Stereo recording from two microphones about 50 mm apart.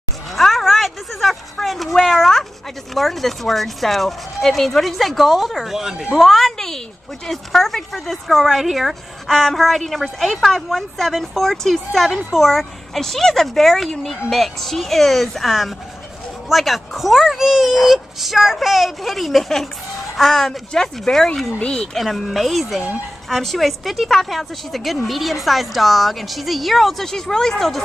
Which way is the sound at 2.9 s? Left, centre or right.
Centre.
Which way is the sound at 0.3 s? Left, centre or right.
Centre.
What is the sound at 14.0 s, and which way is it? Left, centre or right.
A woman's voice, centre.